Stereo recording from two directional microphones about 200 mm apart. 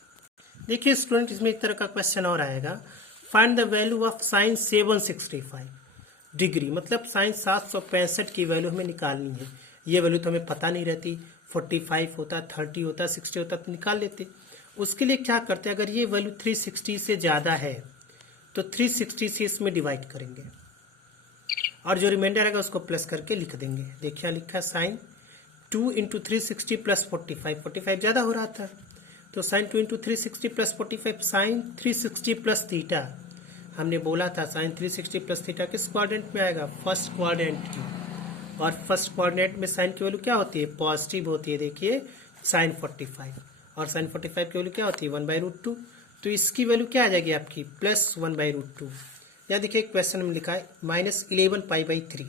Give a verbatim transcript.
देखिए स्टूडेंट, इसमें एक तरह का क्वेश्चन और आएगा, find the value of sine seven sixty five degree, मतलब साइन सात सौ पैंसठ की वैल्यू हमें निकालनी है। ये वैल्यू तो हमें पता नहीं रहती, पैंतालीस होता, तीस होता, साठ होता तो निकाल लेते। उसके लिए क्या करते हैं, अगर ये वैल्यू तीन सौ साठ से ज़्यादा है तो तीन सौ साठ से इसमें डिवाइड करेंगे और जो रिमाइंडर आएगा उसको प्लस करके लिख देंगे। देखिए लिखा है sign two into three sixty plus forty five, forty five ज़्यादा हो रहा था तो sign two into three sixty plus forty five, sine three sixty plus theta. हमने बोला था sine three sixty plus theta किस क्वाड्रेंट में आएगा, फर्स्ट क्वाड्रेंट की, और फर्स्ट क्वाड्रेंट में साइन की वैल्यू क्या होती है, पॉजिटिव होती है। देखिए साइन फोर्टी फाइव, और साइन फोर्टी फाइव की वैल्यू क्या होती है, वन बाई रूट टू, तो इसकी वैल्यू क्या आ जाएगी आपकी, plus one by root two. या देखिए क्वेश्चन में लिखा है minus eleven pi by three,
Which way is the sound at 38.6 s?
10° right (ahead or behind).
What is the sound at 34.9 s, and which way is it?
Speech, 10° right (ahead or behind).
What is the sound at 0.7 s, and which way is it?
Speech, 10° right (ahead or behind).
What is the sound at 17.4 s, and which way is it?
Speech, 10° right (ahead or behind).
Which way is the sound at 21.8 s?
10° right (ahead or behind).